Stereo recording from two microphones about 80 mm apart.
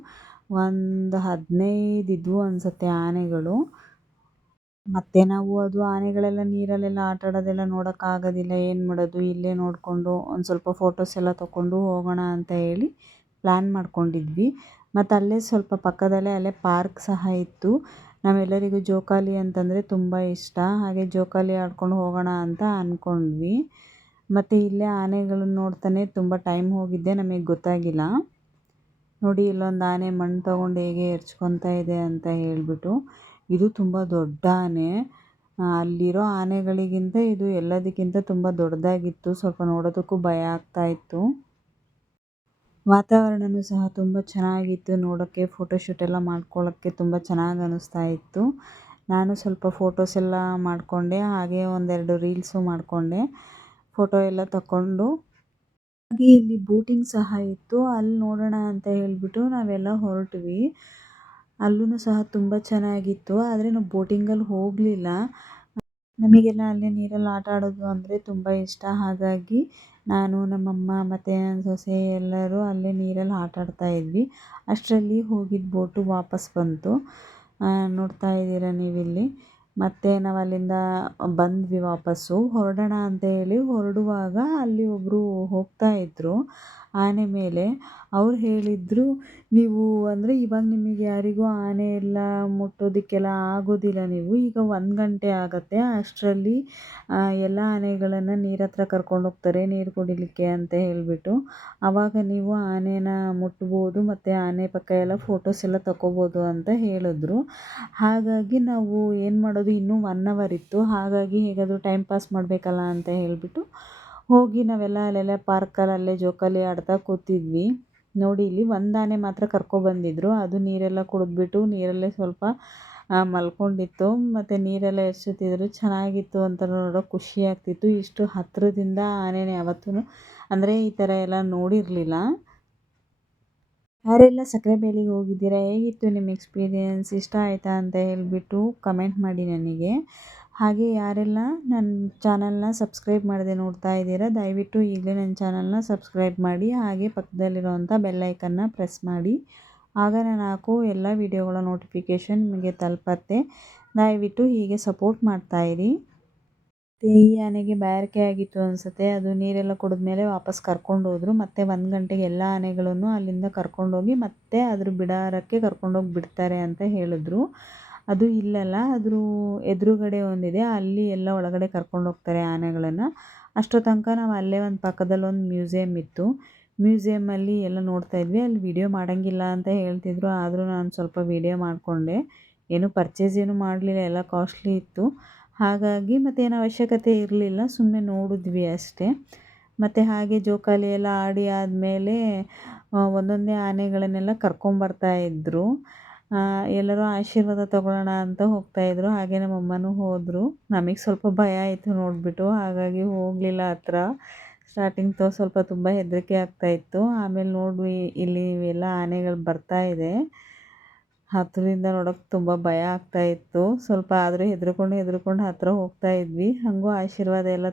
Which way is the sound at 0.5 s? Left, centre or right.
Right.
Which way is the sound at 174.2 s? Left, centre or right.
Right.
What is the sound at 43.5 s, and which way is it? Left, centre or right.
A woman's voice, right.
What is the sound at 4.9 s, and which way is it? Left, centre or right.
Speech, centre.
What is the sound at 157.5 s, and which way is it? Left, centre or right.
Speech, right.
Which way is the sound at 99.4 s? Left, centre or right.
Right.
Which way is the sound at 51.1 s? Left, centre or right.
Right.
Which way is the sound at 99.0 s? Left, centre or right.
Right.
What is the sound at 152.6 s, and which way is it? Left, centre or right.
Speech, right.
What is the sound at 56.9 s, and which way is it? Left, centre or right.
A woman's voice, right.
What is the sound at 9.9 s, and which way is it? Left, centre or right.
A woman's voice, right.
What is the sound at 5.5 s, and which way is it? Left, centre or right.
A woman's voice, right.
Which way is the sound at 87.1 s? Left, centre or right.
Right.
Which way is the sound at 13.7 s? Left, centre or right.
Right.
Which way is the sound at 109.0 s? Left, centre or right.
Right.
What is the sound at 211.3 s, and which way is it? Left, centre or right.
Speech, right.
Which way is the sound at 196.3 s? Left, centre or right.
Right.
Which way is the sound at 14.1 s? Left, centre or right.
Right.